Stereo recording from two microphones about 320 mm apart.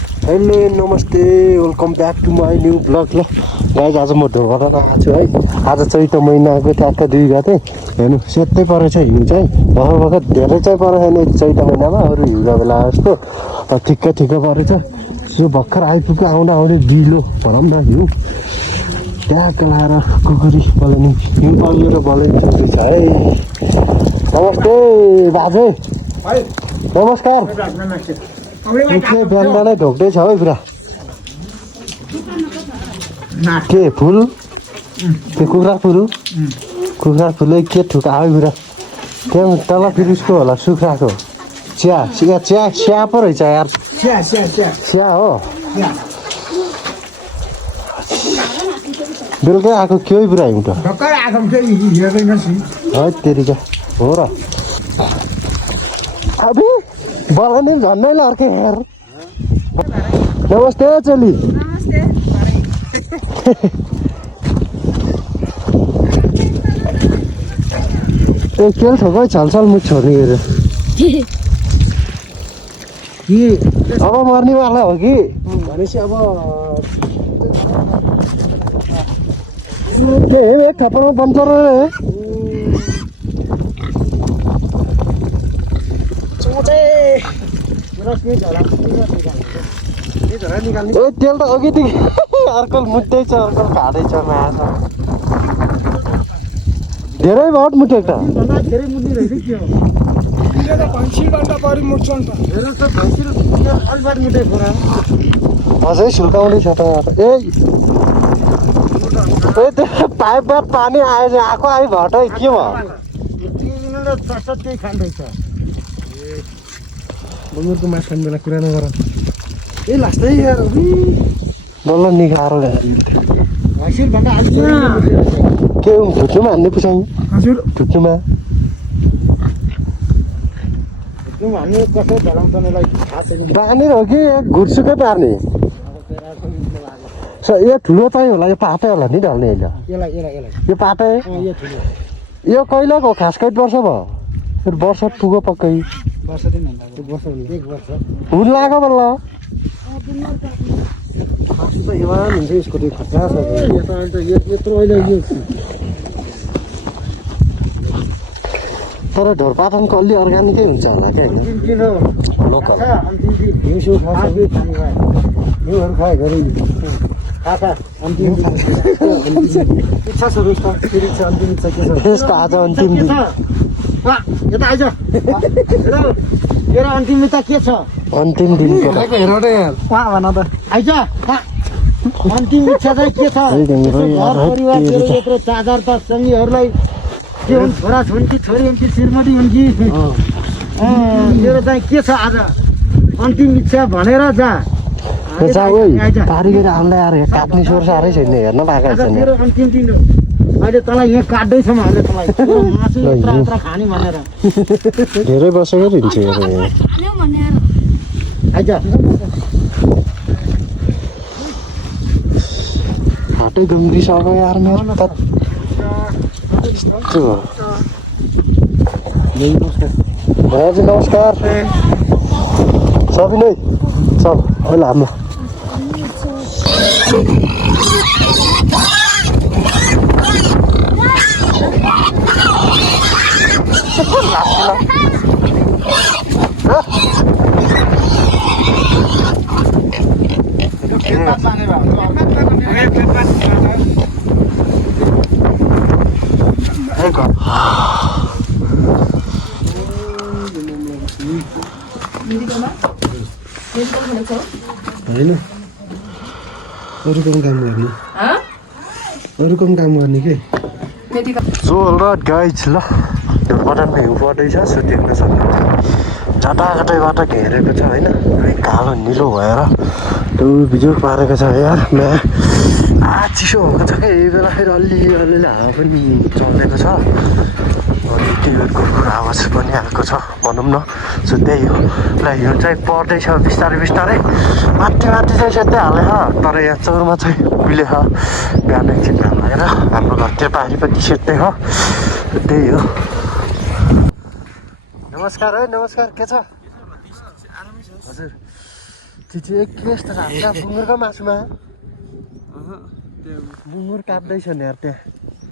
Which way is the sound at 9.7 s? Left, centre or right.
Centre.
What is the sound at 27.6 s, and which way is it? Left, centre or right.
Speech, centre.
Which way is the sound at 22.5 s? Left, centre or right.
Centre.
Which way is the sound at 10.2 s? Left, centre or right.
Centre.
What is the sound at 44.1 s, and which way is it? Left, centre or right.
Speech, centre.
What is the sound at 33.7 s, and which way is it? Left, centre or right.
Speech, centre.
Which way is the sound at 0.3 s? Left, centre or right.
Centre.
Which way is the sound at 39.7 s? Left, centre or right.
Centre.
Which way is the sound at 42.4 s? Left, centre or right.
Centre.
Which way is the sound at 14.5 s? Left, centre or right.
Centre.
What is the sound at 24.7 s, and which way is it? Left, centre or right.
Speech, centre.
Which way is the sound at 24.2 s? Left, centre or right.
Centre.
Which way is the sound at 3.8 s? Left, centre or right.
Centre.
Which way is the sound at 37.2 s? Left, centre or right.
Centre.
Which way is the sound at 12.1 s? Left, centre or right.
Centre.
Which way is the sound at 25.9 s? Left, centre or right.
Centre.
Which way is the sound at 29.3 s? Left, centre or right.
Centre.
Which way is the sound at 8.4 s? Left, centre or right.
Centre.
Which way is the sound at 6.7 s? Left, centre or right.
Centre.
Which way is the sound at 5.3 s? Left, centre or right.
Centre.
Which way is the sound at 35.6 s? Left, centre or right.
Centre.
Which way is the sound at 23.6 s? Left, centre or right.
Centre.